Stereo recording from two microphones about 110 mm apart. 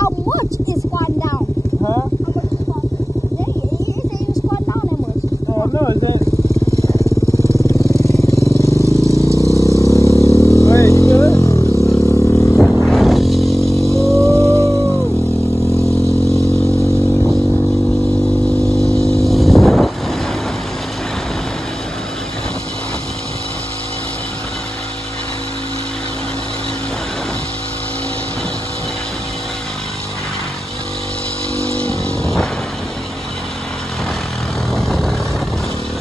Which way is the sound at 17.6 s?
30° left (ahead or behind).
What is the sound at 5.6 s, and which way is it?
Vehicle, 30° left (ahead or behind).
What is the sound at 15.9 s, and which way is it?
Vehicle, 30° left (ahead or behind).